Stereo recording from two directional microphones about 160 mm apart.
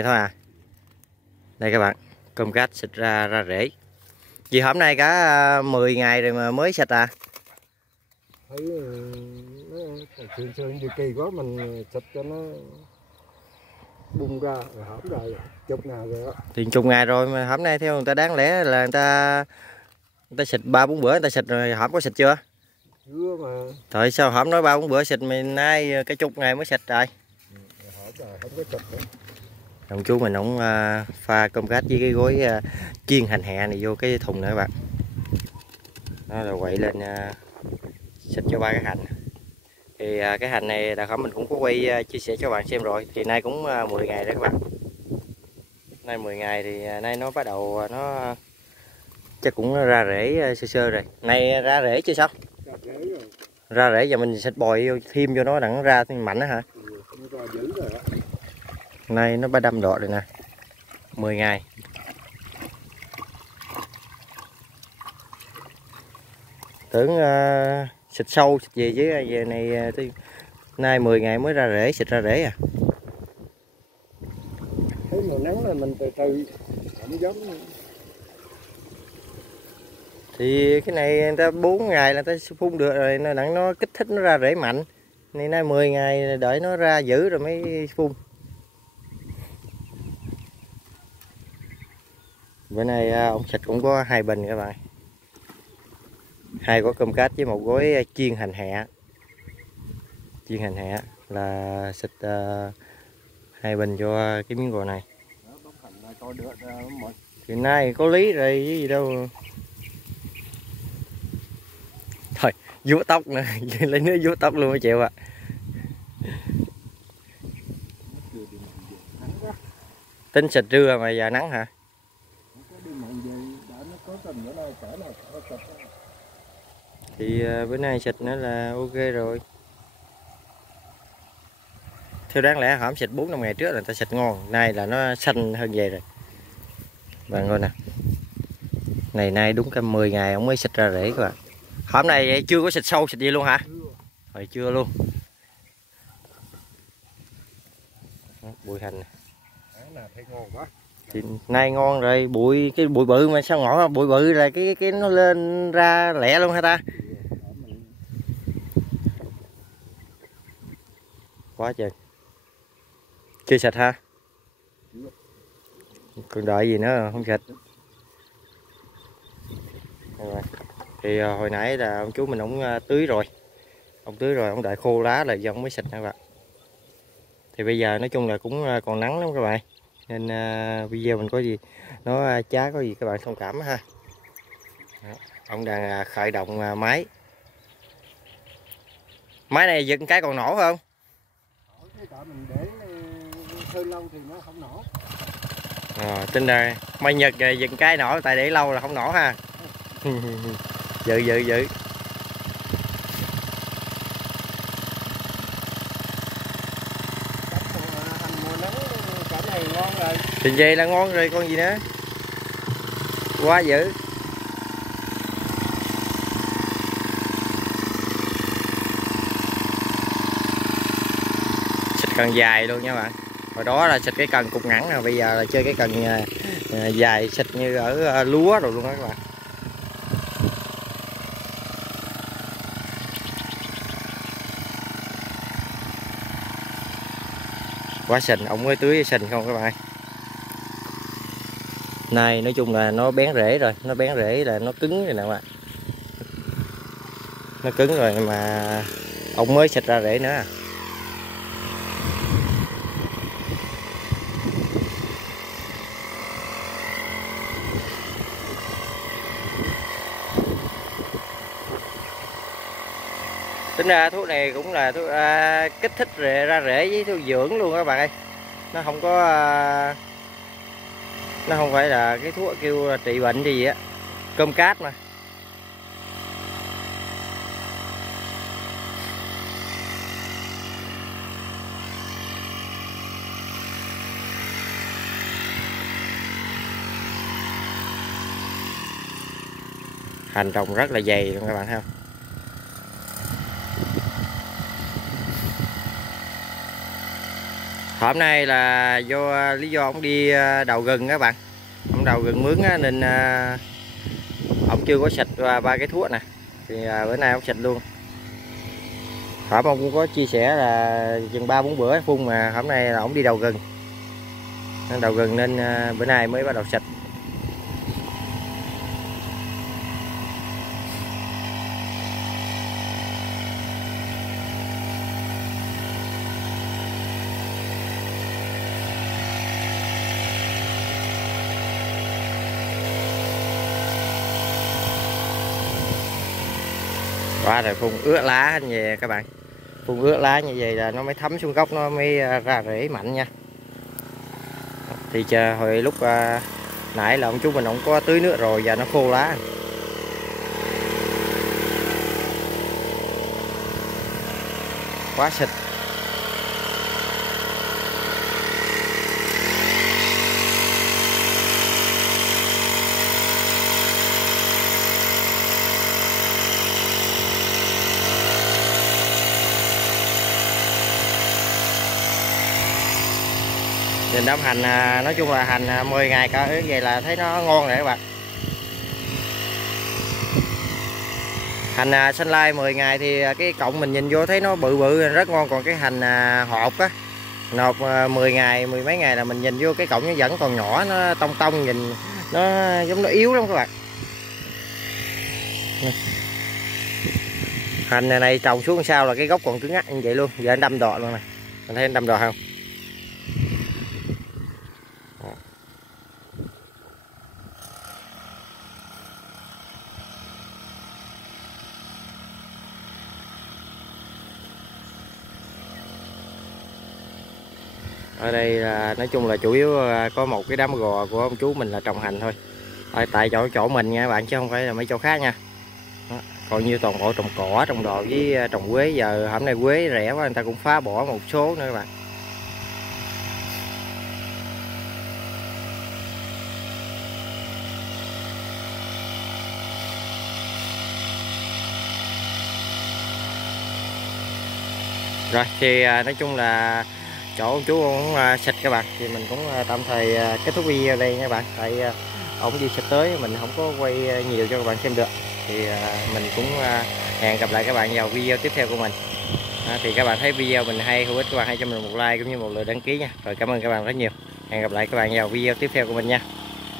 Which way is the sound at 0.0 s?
20° right (ahead or behind).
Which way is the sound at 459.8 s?
10° right (ahead or behind).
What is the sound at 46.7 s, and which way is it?
Speech, 10° left (ahead or behind).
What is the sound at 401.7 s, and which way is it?
Speech, 5° right (ahead or behind).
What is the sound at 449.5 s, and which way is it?
Speech, 10° right (ahead or behind).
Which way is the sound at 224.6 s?
20° left (ahead or behind).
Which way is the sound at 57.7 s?
20° right (ahead or behind).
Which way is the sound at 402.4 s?
35° left (ahead or behind).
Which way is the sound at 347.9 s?
10° right (ahead or behind).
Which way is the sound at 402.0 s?
10° left (ahead or behind).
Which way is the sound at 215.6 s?
20° right (ahead or behind).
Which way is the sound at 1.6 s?
10° right (ahead or behind).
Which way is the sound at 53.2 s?
15° right (ahead or behind).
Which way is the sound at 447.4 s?
20° left (ahead or behind).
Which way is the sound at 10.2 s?
45° right (ahead or behind).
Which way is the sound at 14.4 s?
30° right (ahead or behind).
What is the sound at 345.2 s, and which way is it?
Speech, 5° right (ahead or behind).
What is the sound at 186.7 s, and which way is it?
Speech, centre (ahead or behind).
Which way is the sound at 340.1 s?
20° right (ahead or behind).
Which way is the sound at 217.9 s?
Centre (ahead or behind).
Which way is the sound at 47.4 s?
20° left (ahead or behind).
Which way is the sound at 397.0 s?
15° right (ahead or behind).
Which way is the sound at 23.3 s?
30° right (ahead or behind).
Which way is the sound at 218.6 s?
15° right (ahead or behind).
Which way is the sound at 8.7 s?
15° right (ahead or behind).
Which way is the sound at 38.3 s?
Centre (ahead or behind).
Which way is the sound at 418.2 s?
10° right (ahead or behind).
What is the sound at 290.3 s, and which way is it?
Speech, 5° left (ahead or behind).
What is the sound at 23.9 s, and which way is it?
Speech, 15° right (ahead or behind).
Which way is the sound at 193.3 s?
40° right (ahead or behind).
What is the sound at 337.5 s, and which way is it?
Speech, 10° right (ahead or behind).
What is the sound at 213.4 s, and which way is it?
Speech, 5° right (ahead or behind).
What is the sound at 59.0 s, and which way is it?
Speech, 15° right (ahead or behind).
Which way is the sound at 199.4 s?
35° right (ahead or behind).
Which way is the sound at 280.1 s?
Centre (ahead or behind).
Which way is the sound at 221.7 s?
Centre (ahead or behind).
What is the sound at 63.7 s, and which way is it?
Liquid, 30° right (ahead or behind).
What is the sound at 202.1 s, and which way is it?
Vehicle, 30° right (ahead or behind).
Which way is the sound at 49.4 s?
20° right (ahead or behind).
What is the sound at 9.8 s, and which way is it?
Speech, 60° right (ahead or behind).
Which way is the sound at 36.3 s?
10° right (ahead or behind).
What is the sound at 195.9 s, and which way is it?
Speech, 5° right (ahead or behind).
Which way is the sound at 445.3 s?
Centre (ahead or behind).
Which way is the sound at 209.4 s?
5° right (ahead or behind).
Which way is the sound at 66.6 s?
20° right (ahead or behind).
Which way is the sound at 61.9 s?
55° right (ahead or behind).